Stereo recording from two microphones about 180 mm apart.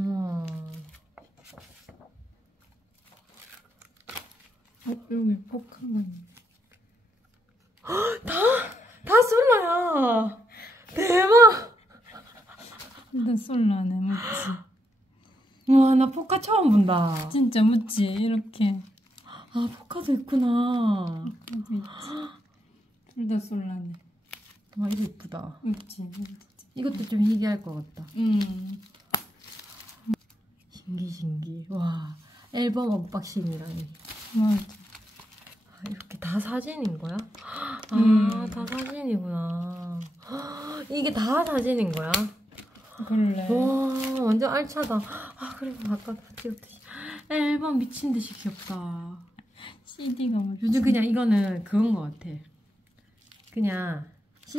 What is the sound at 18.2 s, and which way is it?
Speech, 30° left (ahead or behind).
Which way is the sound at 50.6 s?
15° right (ahead or behind).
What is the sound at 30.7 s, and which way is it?
Speech, 20° right (ahead or behind).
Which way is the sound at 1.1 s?
Centre (ahead or behind).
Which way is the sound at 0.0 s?
20° right (ahead or behind).